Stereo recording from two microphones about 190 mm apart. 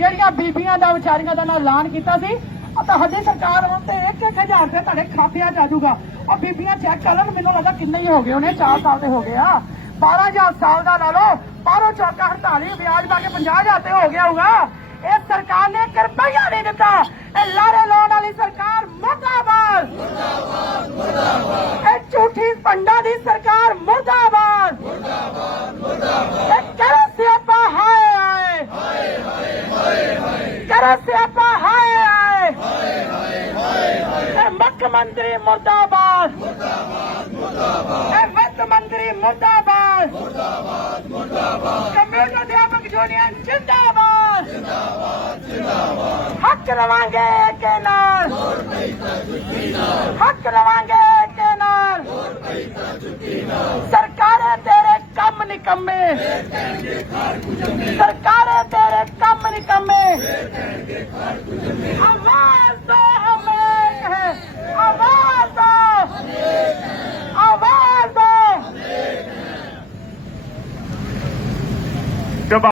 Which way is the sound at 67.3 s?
20° left (ahead or behind).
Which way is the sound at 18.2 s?
10° left (ahead or behind).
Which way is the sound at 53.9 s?
5° left (ahead or behind).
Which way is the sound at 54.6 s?
Centre (ahead or behind).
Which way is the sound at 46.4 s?
10° left (ahead or behind).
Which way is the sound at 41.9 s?
55° left (ahead or behind).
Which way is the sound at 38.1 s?
50° left (ahead or behind).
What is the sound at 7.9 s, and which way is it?
A man's voice, 25° left (ahead or behind).